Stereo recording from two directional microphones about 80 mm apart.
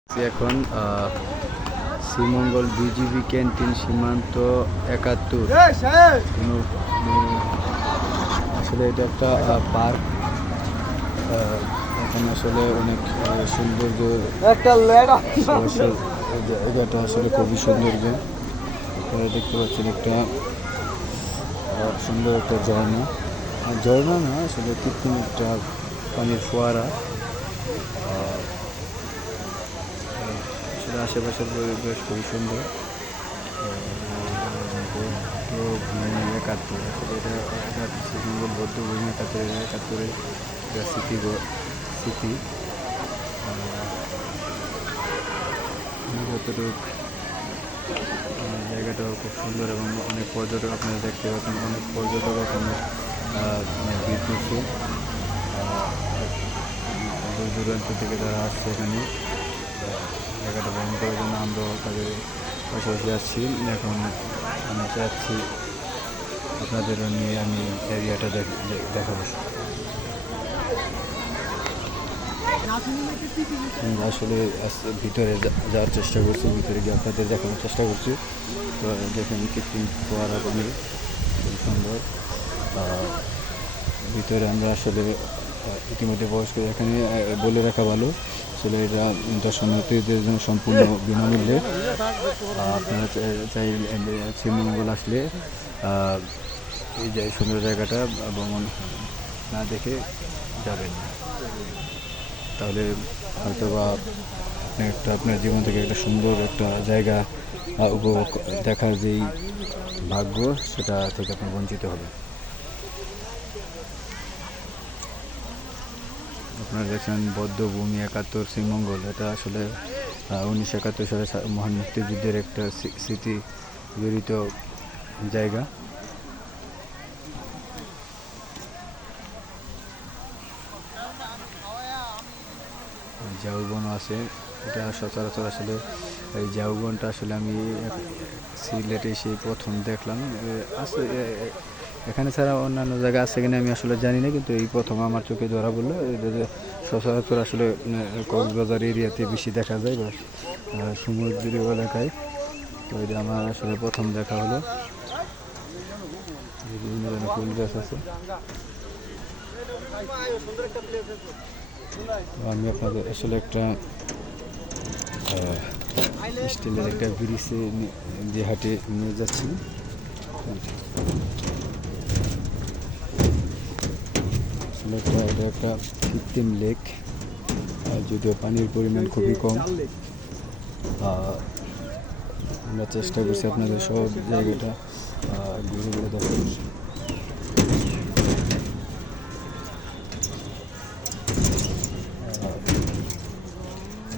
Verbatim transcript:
এখন Sreemangal BGB canteen সীমান্ত একাত্তর। আসলে এটা একটা পার্ক, এখন আসলে অনেক সৌন্দর্য, জায়গাটা আসলে খুবই সৌন্দর্য। আপনারা দেখতে পাচ্ছেন একটা সুন্দর একটা ঝর্ণা, আর ঝর্ণা না আসলে কৃত্রিম একটা পানির ফোয়ারা। আসলে আশেপাশের পরিবেশ খুবই সুন্দর। বৌদ্ধভূমি একাত্তর, আসলে এটা শ্রীমঙ্গল বৌদ্ধভূমি একাত্তর একাত্তরের স্মৃতি স্মৃতি যতটুকু জায়গাটাও খুব সুন্দর এবং অনেক পর্যটক আপনারা দেখতে পাচ্ছেন, অনেক পর্যটক ওখানে ভিড় করছে, দূর দূরান্ত থেকে তারা আসছে এখানে জায়গাটা ভ্রমণ করার জন্য। আমরাও তাদের পাশাপাশি আসছি। এখন আমি চাচ্ছি আপনাদেরও নিয়ে আমি এরিয়াটা দেখাবো। আসলে ভিতরে যাওয়ার চেষ্টা করছি, ভিতরে গিয়ে আপনাদের দেখানোর চেষ্টা করছি। তো দেখেন কৃত্রিম ফোয়ারা পানি খুব সুন্দর। ভিতরে আমরা আসলে ইতিমধ্যে প্রবেশ করি। এখানে বলে রাখা ভালো, আসলে এটা দর্শনার্থীদের জন্য সম্পূর্ণ বিনামূল্যে। আপনারা চাইলে শ্রীমঙ্গল আসলে এই যে সুন্দর জায়গাটা ভ্রমণ না দেখে যাবেন না, তাহলে হয়তো বা আপনি একটা আপনার জীবন থেকে একটা সুন্দর একটা জায়গা উপভোগ দেখার যেই ভাগ্য, সেটা থেকে আপনি বঞ্চিত হবেন। আপনারা দেখছেন বৌদ্ধভূমি একাত্তর শ্রীমঙ্গল। এটা আসলে উনিশশো একাত্তর সালে মহান মুক্তিযুদ্ধের একটা স্মৃতি জড়িত জায়গা। ঝাউবন আছে, এটা সচরাচর আসলে এই ঝাউবনটা আসলে আমি সিলেটে এসে প্রথম দেখলাম। আছে এখানে ছাড়া অন্যান্য জায়গা আছে কিনা আমি আসলে জানি না, কিন্তু এই প্রথম আমার চোখে ধরা পড়লো। সচরাচর আসলে কক্সবাজার এরিয়াতে বেশি দেখা যায় বা সমুদ্র এলাকায়। তো এটা আমার আসলে প্রথম দেখা হলো। বিভিন্ন ধরনের ফুল গাছ আছে। আমি আপনাদের আসলে একটা স্টিলের একটা ব্রিজে দিয়ে হাটে নিয়ে যাচ্ছি। আসলে একটা এটা একটা কৃত্রিম লেক, যদিও পানির পরিমাণ খুবই কম। আমরা চেষ্টা করছি আপনাদের সব জায়গাটা ঘুরে ঘুরে দেখার।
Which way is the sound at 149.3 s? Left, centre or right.
Centre.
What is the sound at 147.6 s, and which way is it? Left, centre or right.
Speech, centre.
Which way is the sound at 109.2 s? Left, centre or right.
Centre.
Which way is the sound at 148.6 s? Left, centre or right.
Centre.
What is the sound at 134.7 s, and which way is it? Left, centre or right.
Speech, centre.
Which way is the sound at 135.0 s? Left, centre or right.
Centre.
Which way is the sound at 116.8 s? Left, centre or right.
Centre.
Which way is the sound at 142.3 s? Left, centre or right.
Centre.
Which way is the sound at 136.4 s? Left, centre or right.
Centre.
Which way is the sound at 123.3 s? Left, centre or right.
Centre.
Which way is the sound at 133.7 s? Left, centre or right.
Centre.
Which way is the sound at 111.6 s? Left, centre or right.
Left.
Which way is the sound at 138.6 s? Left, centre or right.
Centre.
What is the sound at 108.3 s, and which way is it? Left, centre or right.
Speech, left.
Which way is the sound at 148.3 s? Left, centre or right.
Left.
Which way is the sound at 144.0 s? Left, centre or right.
Centre.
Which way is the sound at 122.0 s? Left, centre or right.
Centre.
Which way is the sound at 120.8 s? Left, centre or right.
Left.